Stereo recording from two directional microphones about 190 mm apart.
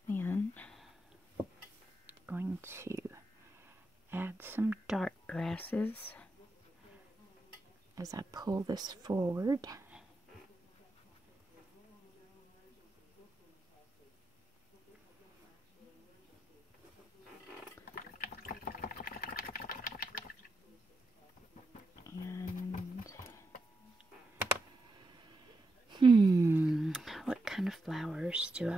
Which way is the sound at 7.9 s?
20° right (ahead or behind).